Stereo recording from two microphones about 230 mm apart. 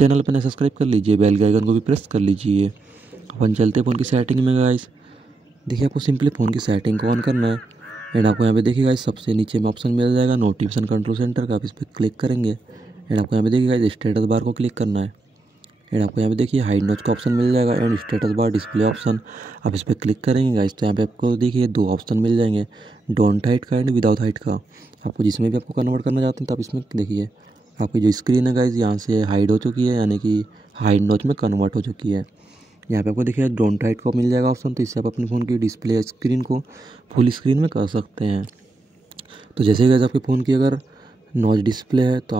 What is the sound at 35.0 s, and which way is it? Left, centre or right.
Speech, right.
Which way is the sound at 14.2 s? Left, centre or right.
Right.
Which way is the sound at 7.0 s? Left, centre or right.
Right.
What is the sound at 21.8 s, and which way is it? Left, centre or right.
Speech, right.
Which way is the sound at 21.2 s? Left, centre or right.
Right.